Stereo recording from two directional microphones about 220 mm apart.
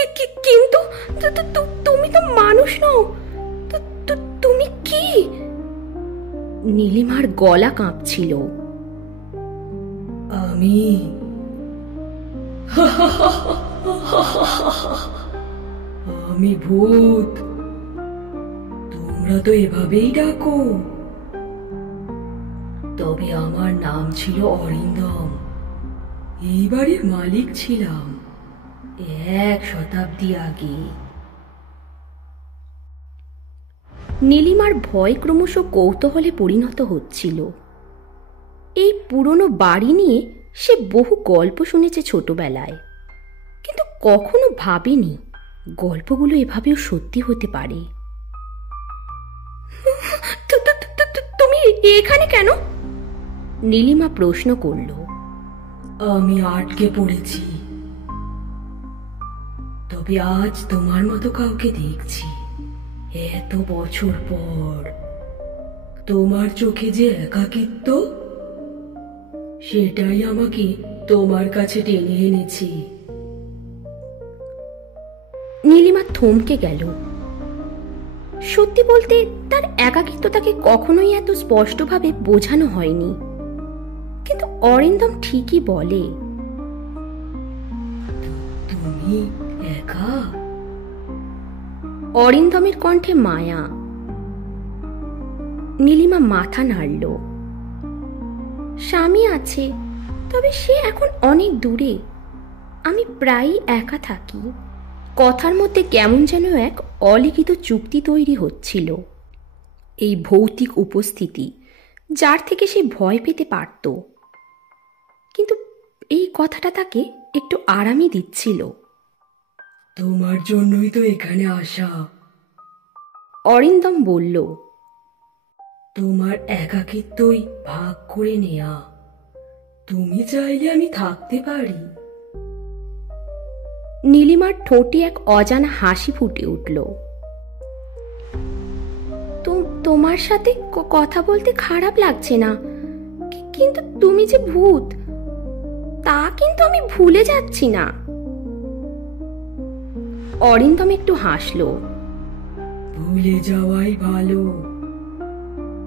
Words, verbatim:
কিন্তু তুমি তো মানুষ নও, তুমি কি? নীলিমার গলা কাঁপছিল। আমি আমি ভূত। তোমরা তো এভাবেই ডাকো। তবে আমার নাম ছিল অরিন্দম। এই বাড়ির মালিক ছিলাম এক শতাব্দী আগে। নীলিমার ভয় ক্রমশ কৌতূহলে পরিণত হচ্ছিল। এই পুরনো বাড়ি নিয়ে সে বহু গল্প শুনেছে ছোটবেলায়, কিন্তু কখনো ভাবেনি গল্পগুলো এভাবেও সত্যি হতে পারে। তুমি এখানে কেন? নীলিমা প্রশ্ন করল। আমি আটকে পড়েছি, তবে আজ তোমার মতো কাউকে দেখছি এত বছর পর। তোমার চোখে যে একাকিত্ব, সেটাই আমাকে তোমার কাছে টেনে এনেছি। নীলিমা থমকে গেল। সত্যি বলতে তার একাকিত্ব তাকে কখনোই এত স্পষ্টভাবে বোঝানো হয়নি, কিন্তু অরিন্দম ঠিকই বলে। তুমি একা? অরিন্দমের কণ্ঠে মায়া। নীলিমা মাথা নাড়ল। স্বামী আছে, তবে সে এখন অনেক দূরে। আমি প্রায়ই একা থাকি। কথার মধ্যে কেমন যেন এক অলিখিত চুক্তি তৈরি হচ্ছিল। এই ভৌতিক উপস্থিতি, যার থেকে সে ভয় পেতে পারত, কিন্তু এই কথাটা তাকে একটু আরামই দিচ্ছিল। তোমার জন্যই তো এখানে আসা, অরিন্দম বলল। তোমার একাকিত্বই ভাগ করে নেয়া। তুমি চাইলে আমি থাকতে পারি। নীলিমার ঠোঁটে এক অজানা হাসি ফুটে উঠল। তোমার সাথে কথা বলতে খারাপ লাগছে না, কিন্তু তুমি যে ভূত, তা কিন্তু আমি ভুলে যাচ্ছি না। অরিন্দম একটু হাসল। ভুলে যাওয়াই ভালো।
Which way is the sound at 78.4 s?
50° right (ahead or behind).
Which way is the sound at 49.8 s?
50° right (ahead or behind).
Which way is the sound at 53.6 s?
50° right (ahead or behind).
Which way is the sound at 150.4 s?
45° right (ahead or behind).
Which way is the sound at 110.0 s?
50° right (ahead or behind).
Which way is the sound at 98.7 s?
50° right (ahead or behind).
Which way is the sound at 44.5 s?
50° right (ahead or behind).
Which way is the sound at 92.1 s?
50° right (ahead or behind).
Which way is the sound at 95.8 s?
50° right (ahead or behind).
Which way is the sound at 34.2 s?
50° right (ahead or behind).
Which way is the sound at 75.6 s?
50° right (ahead or behind).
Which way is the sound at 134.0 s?
45° right (ahead or behind).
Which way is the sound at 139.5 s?
45° right (ahead or behind).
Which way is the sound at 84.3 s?
50° right (ahead or behind).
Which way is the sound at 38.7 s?
50° right (ahead or behind).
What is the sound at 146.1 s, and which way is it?
Speech, 50° right (ahead or behind).